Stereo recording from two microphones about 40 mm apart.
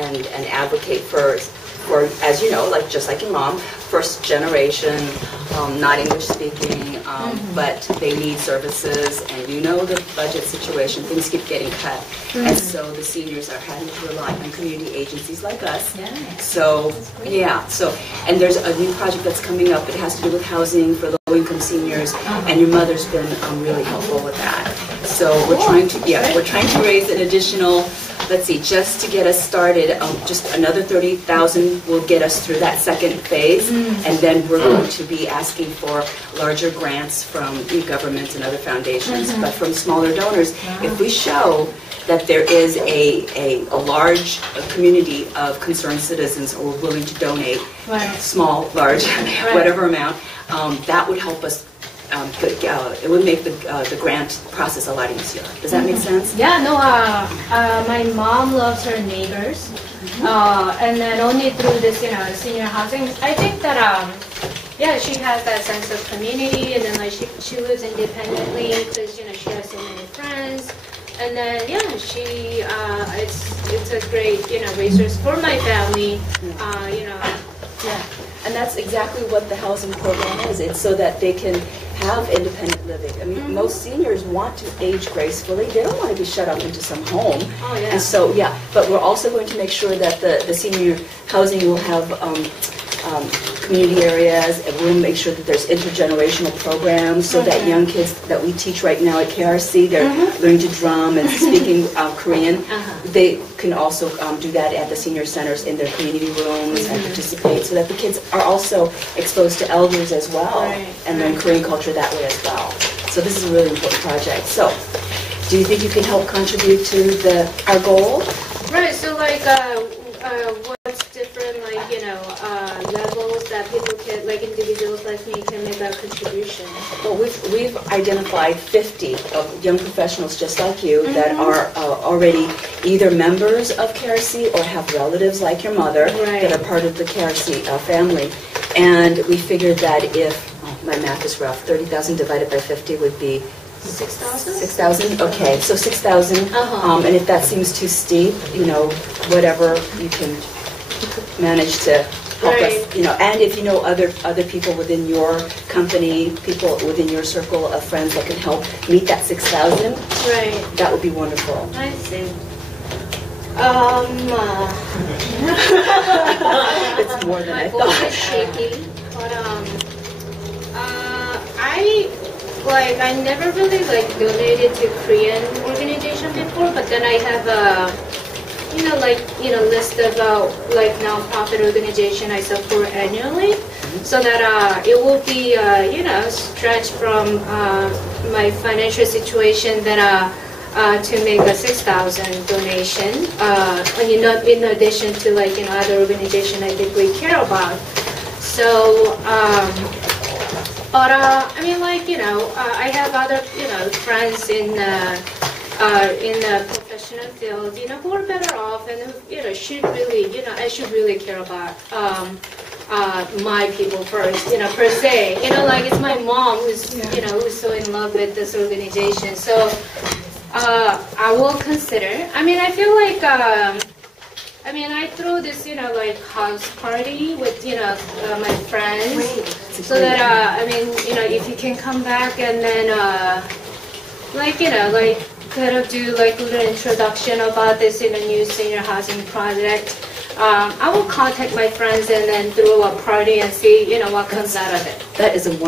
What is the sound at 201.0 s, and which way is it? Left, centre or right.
A woman's voice, centre.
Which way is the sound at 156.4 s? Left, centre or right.
Centre.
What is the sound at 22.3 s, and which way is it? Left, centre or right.
A woman's voice, centre.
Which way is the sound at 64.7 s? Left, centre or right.
Left.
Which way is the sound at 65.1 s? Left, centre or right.
Centre.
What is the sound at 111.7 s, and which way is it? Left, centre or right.
Speech, centre.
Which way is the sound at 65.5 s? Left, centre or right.
Centre.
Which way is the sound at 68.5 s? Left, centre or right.
Centre.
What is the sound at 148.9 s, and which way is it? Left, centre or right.
Speech, centre.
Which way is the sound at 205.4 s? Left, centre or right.
Centre.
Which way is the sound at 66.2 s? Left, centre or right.
Centre.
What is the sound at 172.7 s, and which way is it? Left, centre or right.
A woman's voice, centre.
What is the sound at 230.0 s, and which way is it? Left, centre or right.
A woman's voice, centre.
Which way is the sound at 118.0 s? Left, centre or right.
Centre.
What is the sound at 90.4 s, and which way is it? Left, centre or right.
Speech, centre.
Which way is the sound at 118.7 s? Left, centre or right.
Centre.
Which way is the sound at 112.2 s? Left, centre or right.
Centre.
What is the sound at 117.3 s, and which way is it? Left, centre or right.
Speech, right.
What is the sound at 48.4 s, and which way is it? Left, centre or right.
A woman's voice, centre.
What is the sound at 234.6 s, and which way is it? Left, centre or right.
A woman's voice, centre.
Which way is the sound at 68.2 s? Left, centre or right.
Centre.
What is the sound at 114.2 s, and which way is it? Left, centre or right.
Speech, centre.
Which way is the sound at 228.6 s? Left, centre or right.
Centre.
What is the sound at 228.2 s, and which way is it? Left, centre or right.
A woman's voice, centre.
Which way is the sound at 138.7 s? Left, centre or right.
Centre.